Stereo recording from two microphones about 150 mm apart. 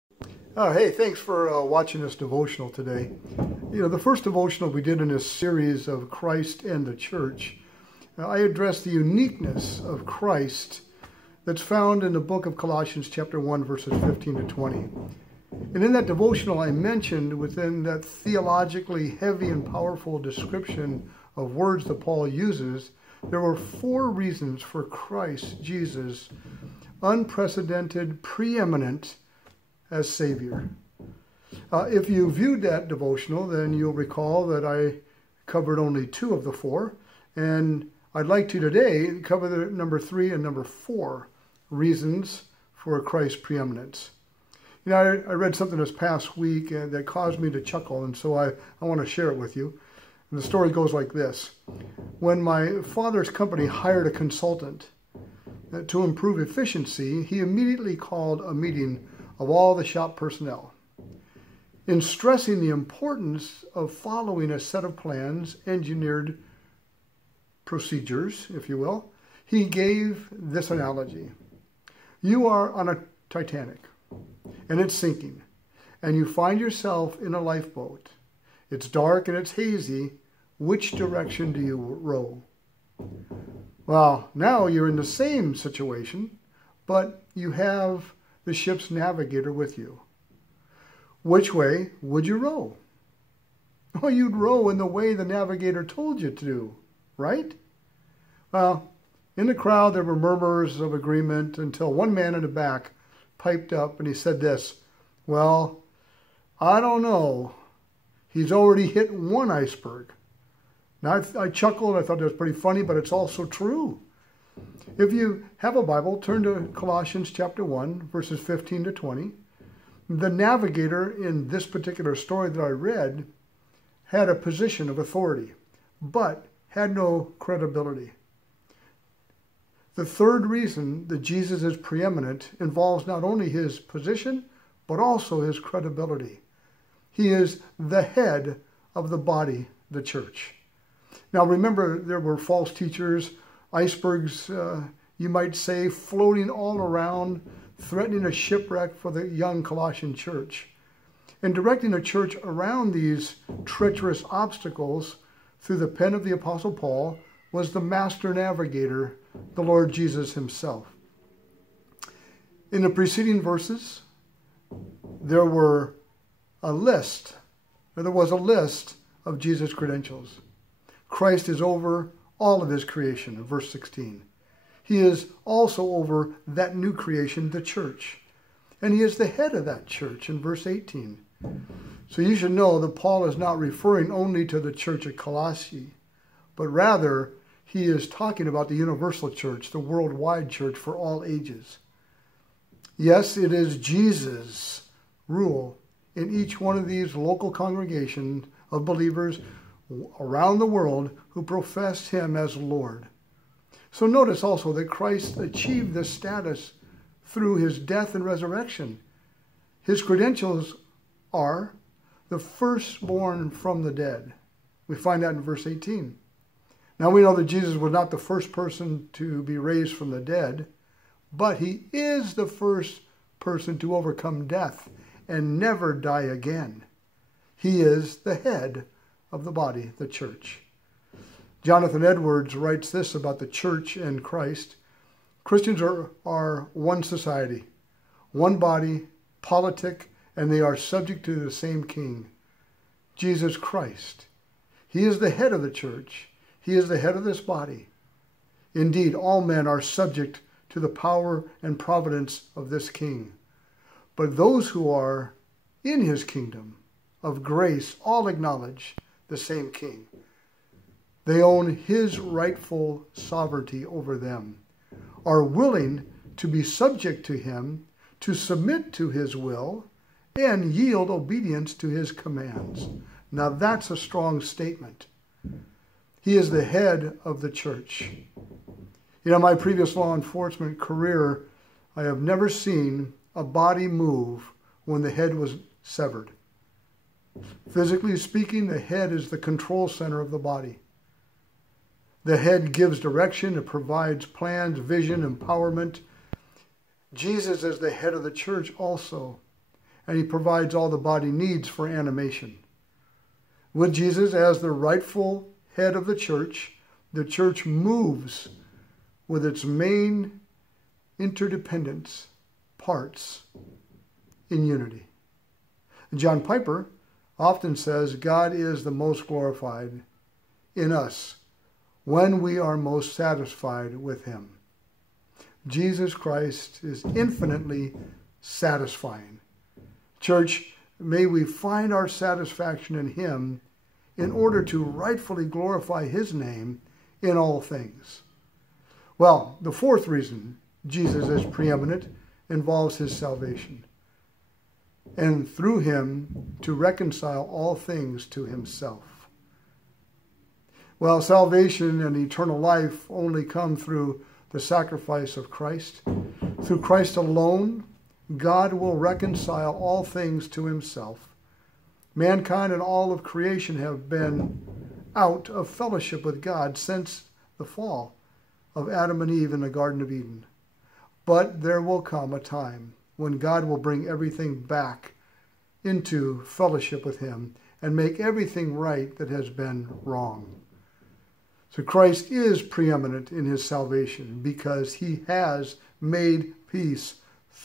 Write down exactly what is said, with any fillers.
Uh, hey, thanks for uh, watching this devotional today. You know, the first devotional we did in this series of Christ and the Church, uh, I addressed the uniqueness of Christ that's found in the book of Colossians chapter one, verses fifteen to twenty. And in that devotional, I mentioned within that theologically heavy and powerful description of words that Paul uses, there were four reasons for Christ Jesus' unprecedented preeminent as Savior. Uh, if you viewed that devotional, then you'll recall that I covered only two of the four, and I'd like to today cover the number three and number four reasons for Christ's preeminence. You know, I, I read something this past week uh, that caused me to chuckle, and so I, I want to share it with you. And the story goes like this. When my father's company hired a consultant uh, to improve efficiency, he immediately called a meeting of all the shop personnel. In stressing the importance of following a set of plans, engineered procedures, if you will, he gave this analogy. You are on a Titanic, and it's sinking, and you find yourself in a lifeboat. It's dark and it's hazy. Which direction do you row? Well, now you're in the same situation, but you have the ship's navigator with you. Which way would you row? Well, you'd row in the way the navigator told you to do, right? Well, in the crowd there were murmurs of agreement until one man in the back piped up and he said this, well, I don't know. He's already hit one iceberg. Now, I, I chuckled. I thought that was pretty funny, but it's also true. If you have a Bible, turn to Colossians chapter one, verses fifteen to twenty. The navigator in this particular story that I read had a position of authority, but had no credibility. The third reason that Jesus is preeminent involves not only his position, but also his credibility. He is the head of the body, the church. Now remember, there were false teachers, icebergs, uh, you might say, floating all around, threatening a shipwreck for the young Colossian church. And directing the church around these treacherous obstacles through the pen of the Apostle Paul was the master navigator, the Lord Jesus himself. In the preceding verses, there were a list, or there was a list of Jesus' credentials. Christ is over all of his creation, in verse sixteen. He is also over that new creation, the church. And he is the head of that church, in verse eighteen. So you should know that Paul is not referring only to the church at Colossae, but rather he is talking about the universal church, the worldwide church for all ages. Yes, it is Jesus' rule in each one of these local congregations of believers around the world who profess him as Lord. So notice also that Christ achieved this status through his death and resurrection. His credentials are the firstborn from the dead. We find that in verse eighteen. Now we know that Jesus was not the first person to be raised from the dead, but he is the first person to overcome death and never die again. He is the head of the body, the church. Jonathan Edwards writes this about the church and Christ. Christians are, are one society, one body, politic, and they are subject to the same king, Jesus Christ. He is the head of the church. He is the head of this body. Indeed, all men are subject to the power and providence of this king. But those who are in his kingdom of grace all acknowledge the same king. They own his rightful sovereignty over them, are willing to be subject to him, to submit to his will, and yield obedience to his commands. Now that's a strong statement. He is the head of the church. You know, my previous law enforcement career, I have never seen a body move when the head was severed. Physically speaking, the head is the control center of the body. The head gives direction, it provides plans, vision, empowerment. Jesus is the head of the church also, and he provides all the body needs for animation. With Jesus as the rightful head of the church, the church moves with its main interdependent parts in unity. John Piper often says God is the most glorified in us when we are most satisfied with him. Jesus Christ is infinitely satisfying. Church, may we find our satisfaction in him in order to rightfully glorify his name in all things. Well, the fourth reason Jesus is preeminent involves his salvation, and through him to reconcile all things to himself. Well, salvation and eternal life only come through the sacrifice of Christ. Through Christ alone, God will reconcile all things to himself. Mankind and all of creation have been out of fellowship with God since the fall of Adam and Eve in the Garden of Eden. But there will come a time when God will bring everything back into fellowship with him and make everything right that has been wrong. So Christ is preeminent in his salvation because he has made peace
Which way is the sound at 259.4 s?
Centre (ahead or behind).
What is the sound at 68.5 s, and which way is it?
Speech, 10° left (ahead or behind).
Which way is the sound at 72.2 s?
10° left (ahead or behind).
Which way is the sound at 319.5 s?
5° left (ahead or behind).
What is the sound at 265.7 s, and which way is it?
Speech, 5° left (ahead or behind).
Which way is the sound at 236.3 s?
30° left (ahead or behind).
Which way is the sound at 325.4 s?
10° left (ahead or behind).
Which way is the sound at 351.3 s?
10° left (ahead or behind).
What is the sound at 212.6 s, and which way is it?
Speech, 10° left (ahead or behind).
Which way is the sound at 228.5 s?
10° left (ahead or behind).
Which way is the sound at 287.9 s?
10° left (ahead or behind).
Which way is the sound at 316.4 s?
10° left (ahead or behind).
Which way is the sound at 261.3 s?
5° left (ahead or behind).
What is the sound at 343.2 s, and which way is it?
Speech, 10° left (ahead or behind).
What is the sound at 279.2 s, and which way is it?
Speech, 10° left (ahead or behind).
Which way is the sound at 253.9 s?
10° left (ahead or behind).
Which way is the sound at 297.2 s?
5° left (ahead or behind).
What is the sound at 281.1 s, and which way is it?
Speech, 30° left (ahead or behind).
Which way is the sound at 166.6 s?
10° left (ahead or behind).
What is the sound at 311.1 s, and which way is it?
Speech, 5° left (ahead or behind).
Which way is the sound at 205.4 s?
10° left (ahead or behind).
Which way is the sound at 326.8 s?
15° left (ahead or behind).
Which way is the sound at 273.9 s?
15° left (ahead or behind).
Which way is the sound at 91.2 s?
10° left (ahead or behind).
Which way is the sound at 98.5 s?
5° left (ahead or behind).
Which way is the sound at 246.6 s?
10° left (ahead or behind).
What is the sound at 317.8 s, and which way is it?
Speech, 10° left (ahead or behind).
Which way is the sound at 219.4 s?
5° left (ahead or behind).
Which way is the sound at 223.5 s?
5° left (ahead or behind).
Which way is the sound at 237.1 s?
10° left (ahead or behind).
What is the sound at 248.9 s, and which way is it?
Speech, 5° left (ahead or behind).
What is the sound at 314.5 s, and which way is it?
Speech, 10° left (ahead or behind).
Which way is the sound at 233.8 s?
10° left (ahead or behind).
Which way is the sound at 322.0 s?
10° left (ahead or behind).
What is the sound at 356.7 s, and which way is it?
Speech, 10° left (ahead or behind).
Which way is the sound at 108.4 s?
5° left (ahead or behind).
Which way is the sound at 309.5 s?
5° left (ahead or behind).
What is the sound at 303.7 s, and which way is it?
Speech, 10° left (ahead or behind).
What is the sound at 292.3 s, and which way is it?
Speech, 10° left (ahead or behind).